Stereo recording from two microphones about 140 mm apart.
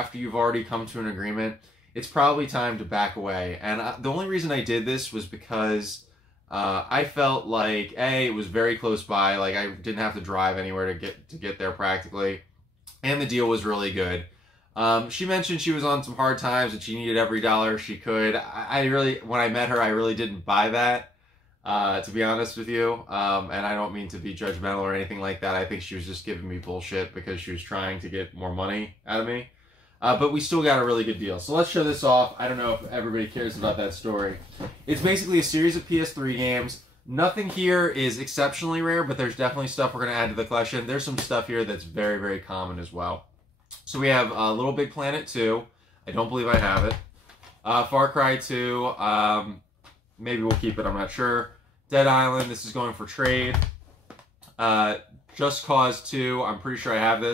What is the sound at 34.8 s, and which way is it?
Speech, 35° right (ahead or behind).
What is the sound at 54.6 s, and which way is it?
Speech, 5° right (ahead or behind).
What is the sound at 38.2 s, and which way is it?
Speech, centre (ahead or behind).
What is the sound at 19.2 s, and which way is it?
Speech, 5° right (ahead or behind).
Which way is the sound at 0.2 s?
5° right (ahead or behind).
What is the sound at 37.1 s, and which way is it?
Speech, 15° right (ahead or behind).